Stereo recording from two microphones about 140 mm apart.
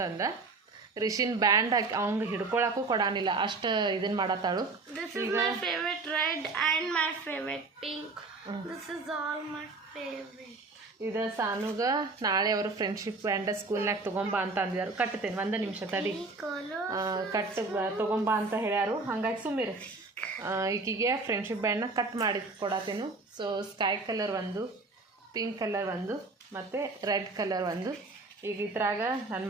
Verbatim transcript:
ಅಂದ ರಿಷಿನ್ ಬ್ಯಾಂಡ್ ಹಾಕಿ ಅವಂಗೆ ಹಿಡ್ಕೊಳಕ್ಕೂ ಕೊಡಾನಿಲ್ಲ ಅಷ್ಟು ಇದನ್ನ ಮಾಡತ್ತಾಳು. This is my favorite red and my favorite pink. This is all my favorite. ಇದು ಸಾನುಗ ನಾಳೆ ಅವರು ಫ್ರೆಂಡ್ಶಿಪ್ ಬ್ಯಾಂಡ್ ಸ್ಕೂಲ್ನಾಗ ತೊಗೊಂಬಾ ಅಂತ ಅಂದಿದ್ದಾರೆ. ಕಟ್ತೇನೆ ಒಂದು ನಿಮಿಷ ತಡಿ, ಕಟ್ ತೊಗೊಂಬಾ ಅಂತ ಹೇಳ್ಯಾರು. ಹಂಗಾಗಿ ಸುಮ್ಮಿರಿ, ಈಕಿಗೆ ಫ್ರೆಂಡ್ಶಿಪ್ ಬ್ಯಾಂಡ್ನ ಕಟ್ ಮಾಡಿ ಕೊಡತ್ತೇನು. ಸೊ ಸ್ಕೈ ಕಲರ್ ಒಂದು, ಪಿಂಕ್ ಕಲರ್ ಒಂದು ಮತ್ತು ರೆಡ್ ಕಲರ್ ಒಂದು. ಈಗ ಇದ್ರಾಗ ನನ್ನ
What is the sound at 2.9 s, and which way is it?
A woman's voice, 30° right (ahead or behind).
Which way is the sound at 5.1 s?
15° right (ahead or behind).